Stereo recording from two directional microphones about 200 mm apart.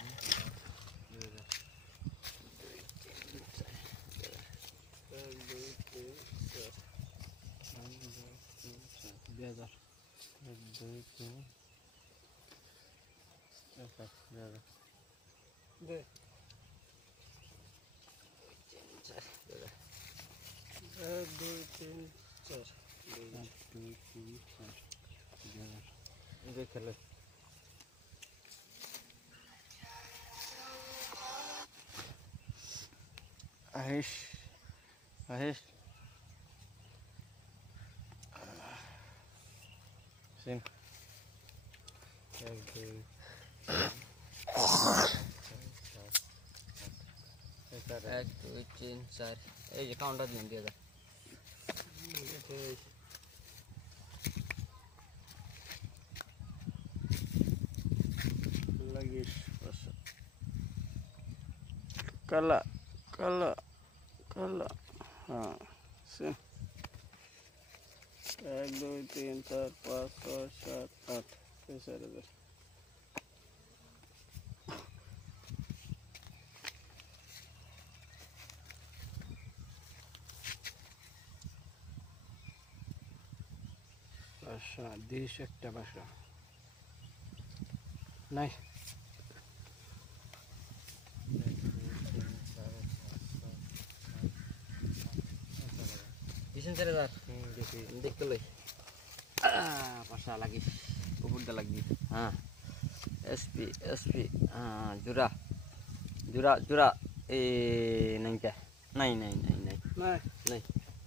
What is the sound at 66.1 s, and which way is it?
Speech, 5° right (ahead or behind).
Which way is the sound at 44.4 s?
15° right (ahead or behind).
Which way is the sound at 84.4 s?
5° left (ahead or behind).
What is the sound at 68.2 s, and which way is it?
Speech, 10° left (ahead or behind).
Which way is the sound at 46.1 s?
10° right (ahead or behind).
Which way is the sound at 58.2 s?
50° left (ahead or behind).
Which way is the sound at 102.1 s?
15° left (ahead or behind).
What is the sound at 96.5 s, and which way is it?
Speech, 25° right (ahead or behind).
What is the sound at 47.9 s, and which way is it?
Speech, 25° right (ahead or behind).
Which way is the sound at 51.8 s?
50° left (ahead or behind).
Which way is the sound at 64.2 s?
10° right (ahead or behind).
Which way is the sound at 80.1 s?
40° left (ahead or behind).